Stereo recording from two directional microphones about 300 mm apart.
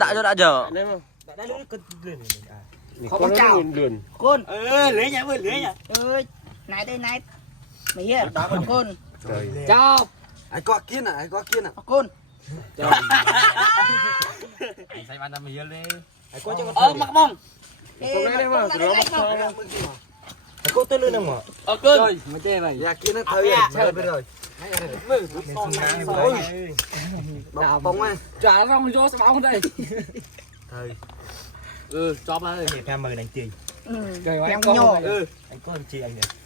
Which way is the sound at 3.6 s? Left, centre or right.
Left.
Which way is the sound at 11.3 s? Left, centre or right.
Left.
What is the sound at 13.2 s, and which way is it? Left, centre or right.
Snicker, left.